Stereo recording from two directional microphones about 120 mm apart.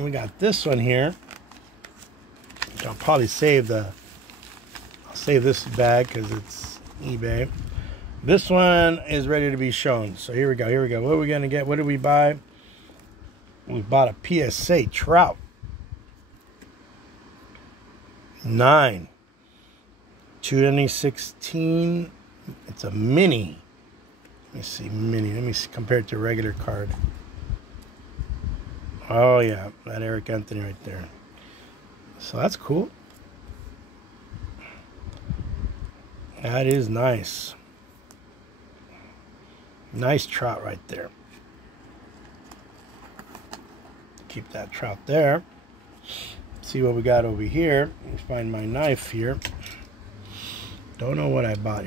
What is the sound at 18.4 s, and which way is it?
Speech, 70° right (ahead or behind).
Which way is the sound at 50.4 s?
90° right.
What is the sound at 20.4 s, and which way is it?
Speech, 60° right (ahead or behind).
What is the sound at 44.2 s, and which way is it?
Speech, 55° right (ahead or behind).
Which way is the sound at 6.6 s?
80° right.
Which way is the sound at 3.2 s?
85° right.